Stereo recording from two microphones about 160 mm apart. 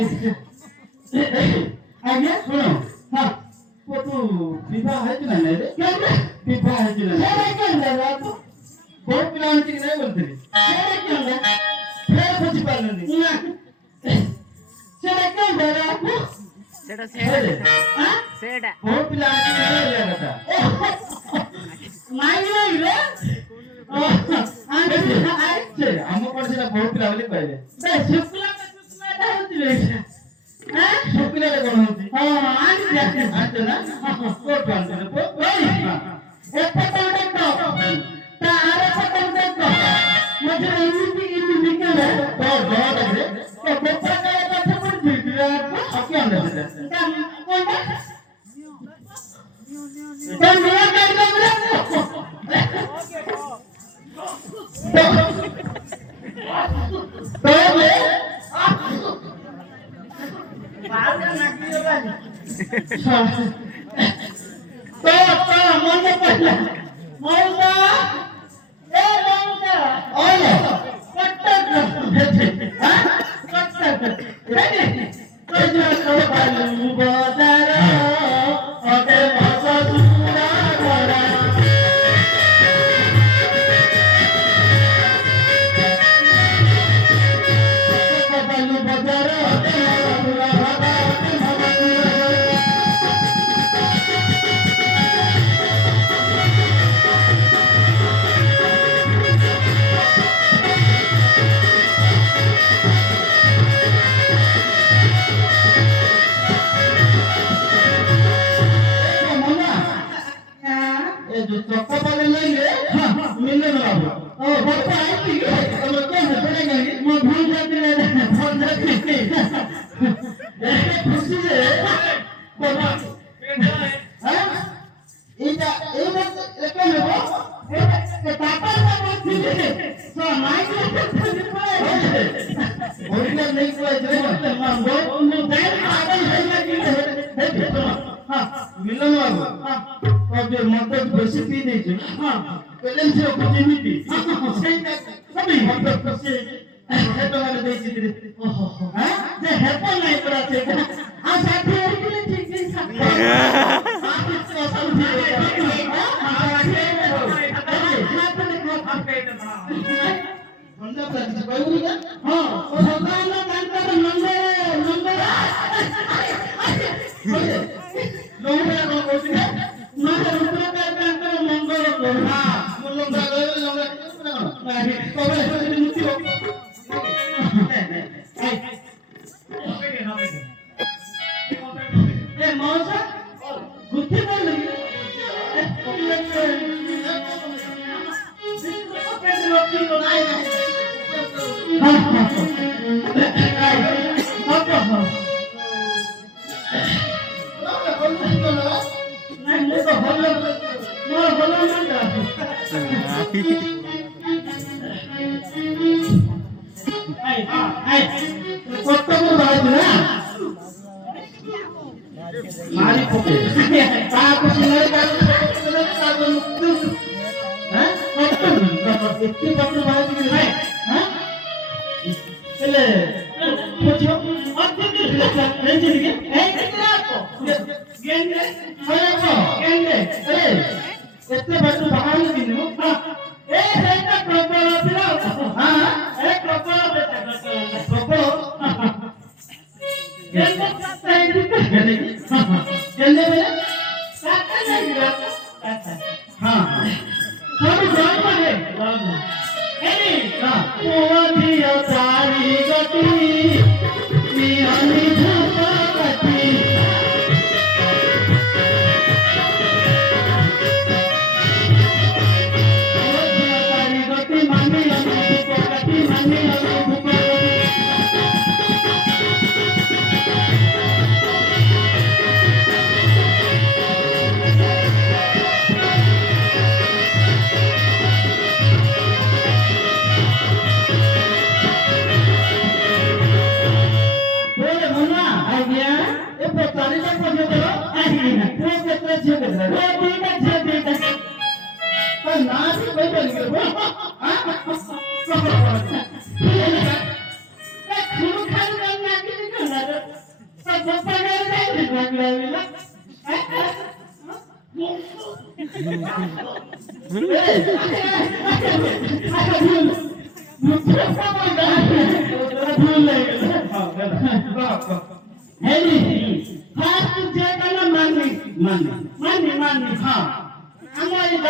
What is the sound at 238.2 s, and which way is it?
Music, 25° right (ahead or behind).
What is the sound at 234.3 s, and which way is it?
Music, 25° right (ahead or behind).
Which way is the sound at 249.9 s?
25° right (ahead or behind).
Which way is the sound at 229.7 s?
25° right (ahead or behind).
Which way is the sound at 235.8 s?
25° right (ahead or behind).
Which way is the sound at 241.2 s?
65° right (ahead or behind).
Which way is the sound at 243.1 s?
25° right (ahead or behind).